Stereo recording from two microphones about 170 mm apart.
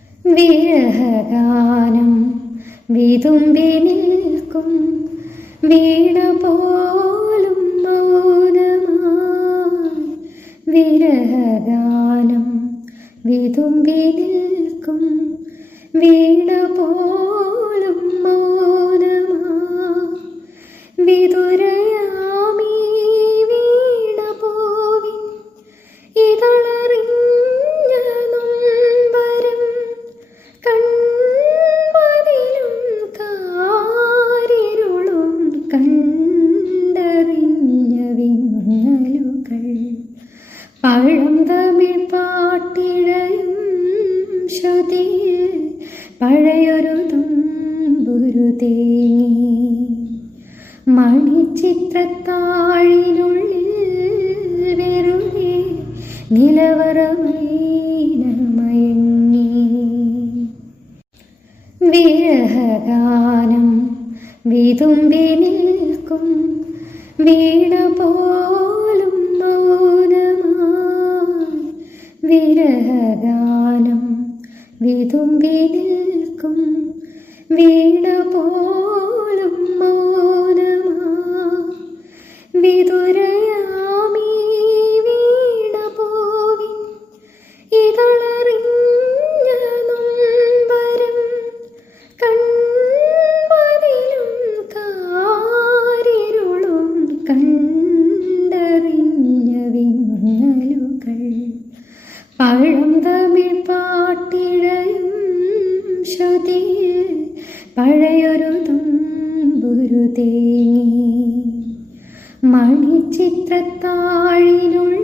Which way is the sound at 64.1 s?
15° right (ahead or behind).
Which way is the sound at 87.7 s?
15° right (ahead or behind).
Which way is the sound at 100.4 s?
15° right (ahead or behind).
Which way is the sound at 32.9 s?
15° right (ahead or behind).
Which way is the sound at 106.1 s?
15° right (ahead or behind).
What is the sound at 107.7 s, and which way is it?
Female singing, 10° right (ahead or behind).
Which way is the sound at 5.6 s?
15° right (ahead or behind).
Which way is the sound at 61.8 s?
15° right (ahead or behind).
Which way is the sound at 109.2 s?
20° right (ahead or behind).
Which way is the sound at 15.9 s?
15° right (ahead or behind).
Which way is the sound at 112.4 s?
15° right (ahead or behind).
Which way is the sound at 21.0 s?
10° right (ahead or behind).